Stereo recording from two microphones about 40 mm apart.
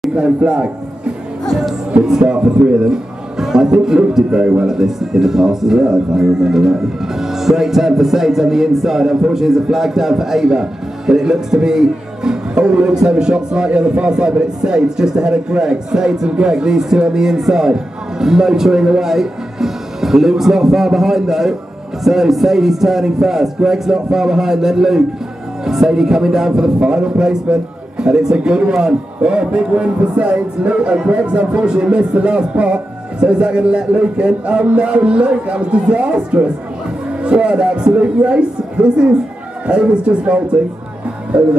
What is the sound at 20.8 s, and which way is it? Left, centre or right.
A man's voice, centre.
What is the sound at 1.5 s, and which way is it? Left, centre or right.
A man's voice, centre.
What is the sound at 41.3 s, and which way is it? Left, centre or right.
Music, right.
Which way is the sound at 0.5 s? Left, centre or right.
Right.